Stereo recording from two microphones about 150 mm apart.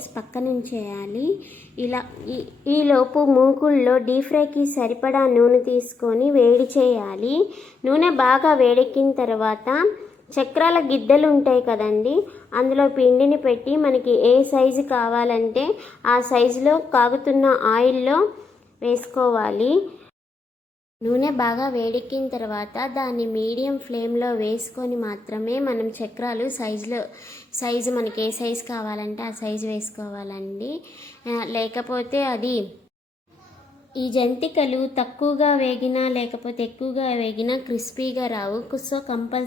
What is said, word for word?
పక్కనుంచేయాలి. ఇలా ఈ ఈలోపు మూకుల్లో డీప్ ఫ్రైకి సరిపడా నూనె తీసుకొని వేడి చేయాలి. నూనె బాగా వేడెక్కిన తర్వాత చక్రాల గిద్దలు ఉంటాయి కదండి, అందులో పిండిని పెట్టి మనకి ఏ సైజు కావాలంటే ఆ సైజులో కాగుతున్న ఆయిల్లో వేసుకోవాలి. నూనె బాగా వేడెక్కిన తర్వాత దాన్ని మీడియం ఫ్లేమ్లో వేసుకొని మాత్రమే మనం చక్రాలు సైజులో సైజు మనకి ఏ సైజు కావాలంటే ఆ సైజు వేసుకోవాలండి. లేకపోతే అది ఈ జంతికలు తక్కువగా వేగినా లేకపోతే ఎక్కువగా వేగినా క్రిస్పీగా రావు. So compulsory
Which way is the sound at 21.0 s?
20° left (ahead or behind).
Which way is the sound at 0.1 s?
15° left (ahead or behind).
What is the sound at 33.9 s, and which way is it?
Speech, 30° left (ahead or behind).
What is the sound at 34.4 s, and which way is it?
Speech, 45° left (ahead or behind).